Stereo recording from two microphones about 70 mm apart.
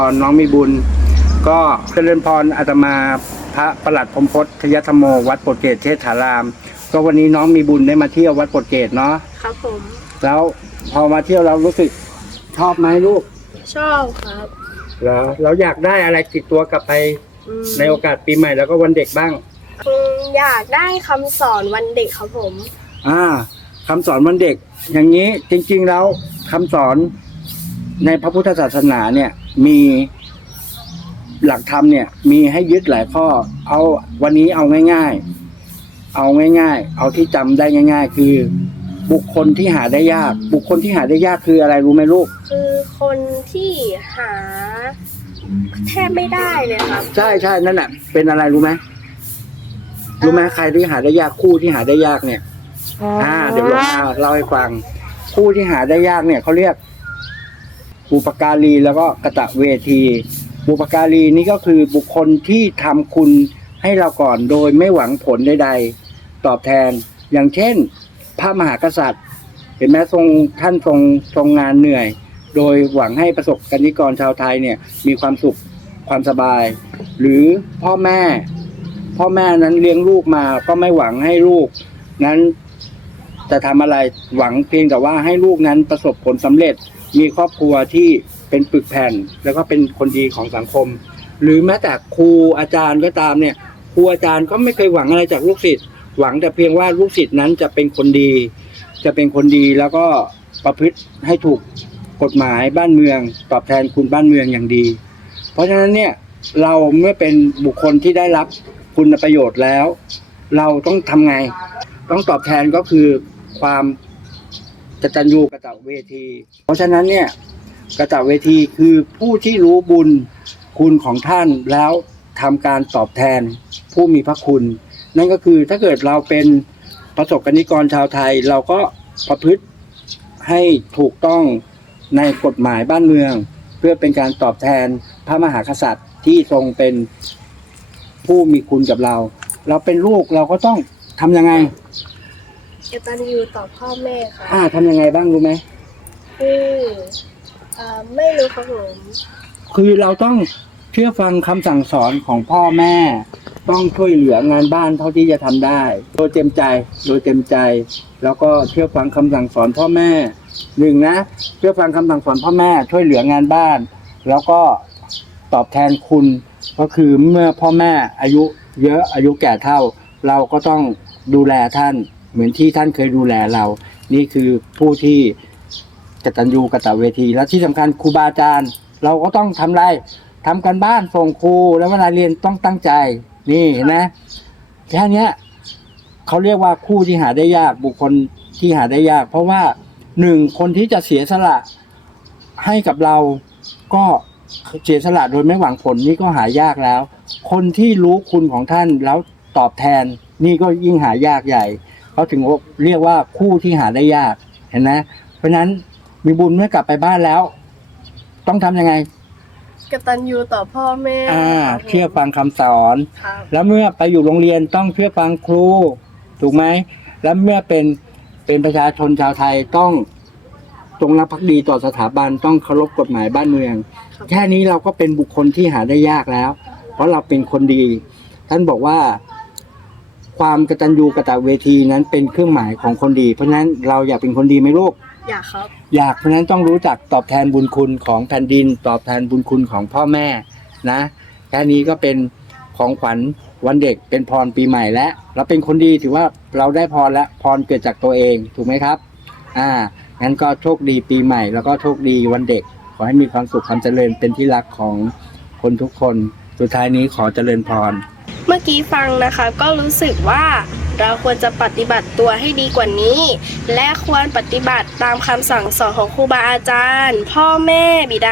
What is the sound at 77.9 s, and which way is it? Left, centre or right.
Speech, right.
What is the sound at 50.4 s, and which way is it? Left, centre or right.
Speech, right.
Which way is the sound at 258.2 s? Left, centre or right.
Right.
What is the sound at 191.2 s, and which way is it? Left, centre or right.
Speech, right.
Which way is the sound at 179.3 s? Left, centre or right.
Right.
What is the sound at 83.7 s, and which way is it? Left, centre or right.
Speech, right.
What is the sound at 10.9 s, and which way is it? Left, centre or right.
Speech, right.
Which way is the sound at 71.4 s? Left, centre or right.
Right.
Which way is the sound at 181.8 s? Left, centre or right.
Right.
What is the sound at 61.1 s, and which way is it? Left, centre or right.
Speech, right.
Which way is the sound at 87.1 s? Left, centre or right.
Right.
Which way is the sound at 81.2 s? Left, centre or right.
Right.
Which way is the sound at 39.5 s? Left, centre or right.
Right.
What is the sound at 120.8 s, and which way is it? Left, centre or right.
Speech, right.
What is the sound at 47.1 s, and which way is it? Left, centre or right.
Speech, right.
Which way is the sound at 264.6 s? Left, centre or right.
Right.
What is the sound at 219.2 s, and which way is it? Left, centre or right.
Speech, right.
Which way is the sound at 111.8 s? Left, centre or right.
Right.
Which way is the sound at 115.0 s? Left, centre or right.
Right.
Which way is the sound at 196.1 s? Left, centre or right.
Right.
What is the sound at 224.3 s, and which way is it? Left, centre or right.
Speech, right.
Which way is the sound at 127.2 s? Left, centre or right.
Right.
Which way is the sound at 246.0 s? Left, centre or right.
Right.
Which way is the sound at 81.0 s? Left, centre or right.
Right.